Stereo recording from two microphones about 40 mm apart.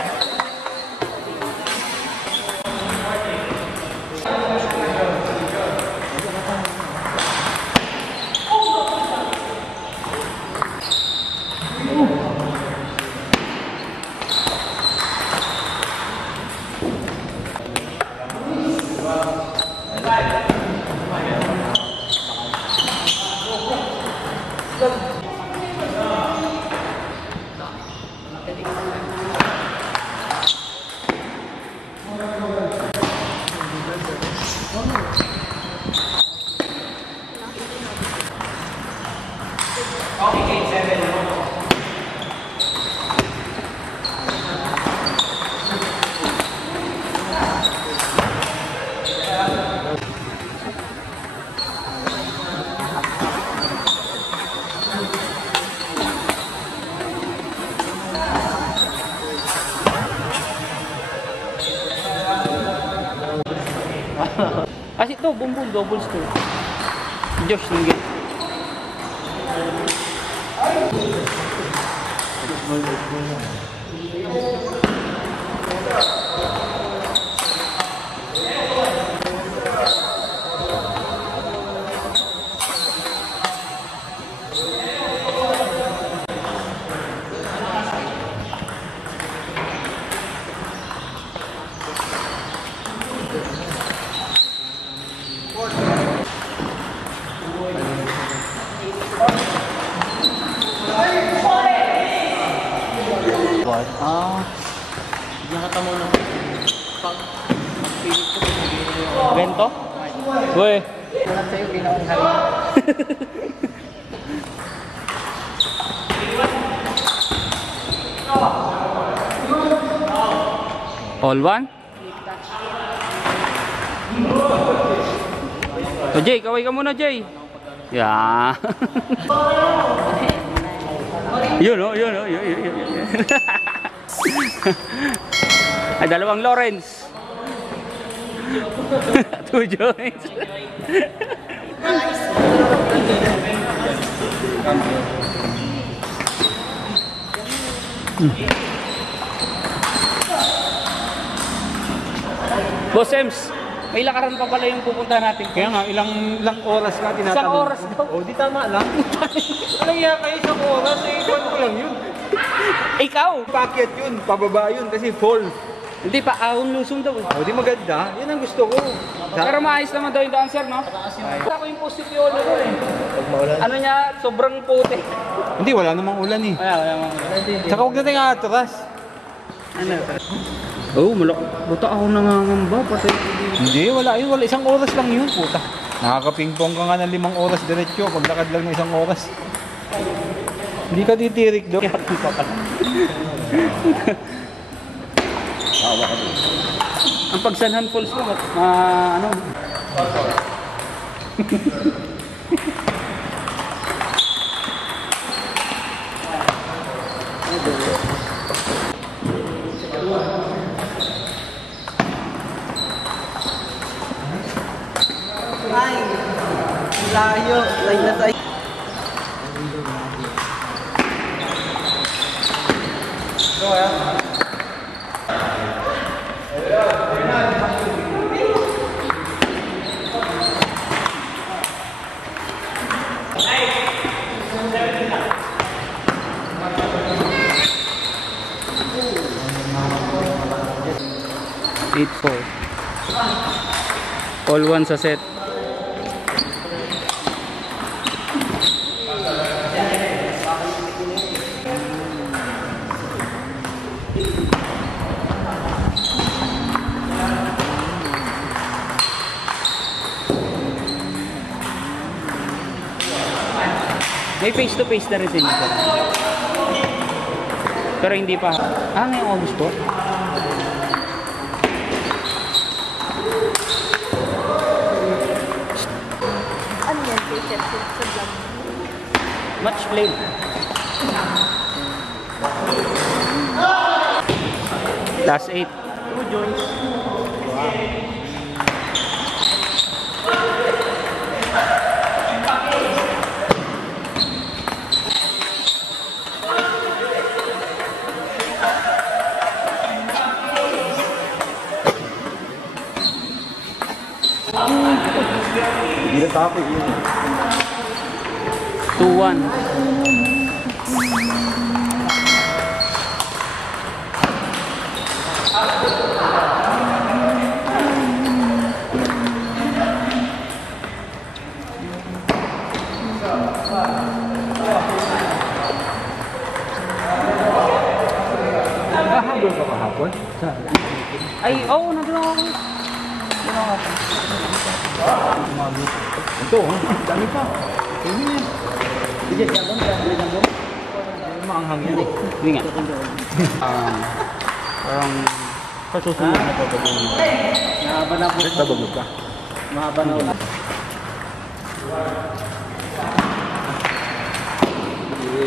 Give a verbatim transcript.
Asik to, boom boom, doubles to. Josh Linggit. Ah, diyan ka muna. Pag pilit ko sa bento? Uy! Wala sa'yo, ginawang hari. All one? O Jay, kaway ka muna Jay. Yeah. Yun o, yun o, yun, yun, yun, yun. Ay, dalawang Lawrence. Two joints. Boss Ems, may lakaran pa pala yung pupunta natin. Kaya nga, ilang ilang oras ka tinatanong. Isang oras daw. O, di tama lang. Anong iya kayo isang oras? Eh, iwan ko lang yun. Ikaw! Packet yun, pababa yun kasi fall. Hindi pa, ahong lusong daw. O, di maganda. Yun ang gusto ko. Pero maayos naman daw yung dancer, no? Gusto ko yung positive yun ko eh. Pag maulan. Ano niya, sobrang puti. Hindi, wala namang ulan eh. Wala, wala namang ulan. Tsaka huwag natin atras. Ano? Oo, oh, malaki. Buta ako nangangamba. Patay. Hindi, wala yun. Wala. Isang oras lang yun, puta. Nakakapingpong ka nga ng limang oras diretsyo. Paglakad lang ng isang oras. Hindi ka titirik doon. Kaya kipa ka lang. Tawa ka doon. Ang Pagsanhan Falls ko, uh, ano? Ay, layo, layo na tayo. So, yeah. eight four. All one sa set. May face to face na rin din ito. Pero hindi pa. Ah, ngayong August po? Ano yan? T-shirt sa vlog? Match play. Last eight. Two joints. Wow. Hindi na tapos yun. two one. Nakahabol ka kahapon? Ay, oo, oh, nandun ako. Nandun ako. Ito, dami pa. Hindi yan. Hindi yan, gabon ka. Hindi yan, maanghang yan eh. Hindi nga. Parang kasusunod na pagbago. Mahaba na po. Pagbago ka. Mahaba na ulit.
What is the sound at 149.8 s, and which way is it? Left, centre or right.
Basketball bounce, centre.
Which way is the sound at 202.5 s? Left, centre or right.
Centre.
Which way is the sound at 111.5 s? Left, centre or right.
Right.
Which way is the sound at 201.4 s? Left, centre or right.
Centre.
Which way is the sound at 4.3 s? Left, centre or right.
Centre.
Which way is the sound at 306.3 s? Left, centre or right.
Centre.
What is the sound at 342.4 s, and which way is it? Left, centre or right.
Speech, centre.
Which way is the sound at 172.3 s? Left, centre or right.
Centre.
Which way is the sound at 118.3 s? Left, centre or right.
Right.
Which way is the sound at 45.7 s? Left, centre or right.
Centre.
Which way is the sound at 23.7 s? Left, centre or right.
Centre.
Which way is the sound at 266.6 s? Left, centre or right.
Centre.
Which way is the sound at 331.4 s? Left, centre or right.
Centre.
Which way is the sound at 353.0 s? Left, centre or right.
Centre.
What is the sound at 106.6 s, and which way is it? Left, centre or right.
Basketball bounce, centre.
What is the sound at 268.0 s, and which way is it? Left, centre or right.
Speech, left.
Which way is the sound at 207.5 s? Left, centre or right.
Centre.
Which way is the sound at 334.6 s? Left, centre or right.
Centre.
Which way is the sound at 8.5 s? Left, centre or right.
Centre.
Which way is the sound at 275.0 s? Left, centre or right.
Centre.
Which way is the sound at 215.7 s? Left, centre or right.
Centre.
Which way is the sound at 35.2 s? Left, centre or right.
Right.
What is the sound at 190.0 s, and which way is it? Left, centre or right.
Speech, centre.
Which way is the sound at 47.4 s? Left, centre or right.
Centre.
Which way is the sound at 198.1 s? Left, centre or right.
Centre.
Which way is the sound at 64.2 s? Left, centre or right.
Left.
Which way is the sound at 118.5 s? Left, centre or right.
Centre.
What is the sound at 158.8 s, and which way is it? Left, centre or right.
Speech, centre.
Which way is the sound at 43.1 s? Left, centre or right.
Centre.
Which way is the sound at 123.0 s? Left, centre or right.
Centre.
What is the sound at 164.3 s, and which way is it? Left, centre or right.
A man's voice, right.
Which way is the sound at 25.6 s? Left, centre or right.
Centre.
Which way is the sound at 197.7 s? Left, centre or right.
Centre.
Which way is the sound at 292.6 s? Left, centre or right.
Centre.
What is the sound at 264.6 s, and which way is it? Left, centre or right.
Speech, left.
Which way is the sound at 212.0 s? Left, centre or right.
Centre.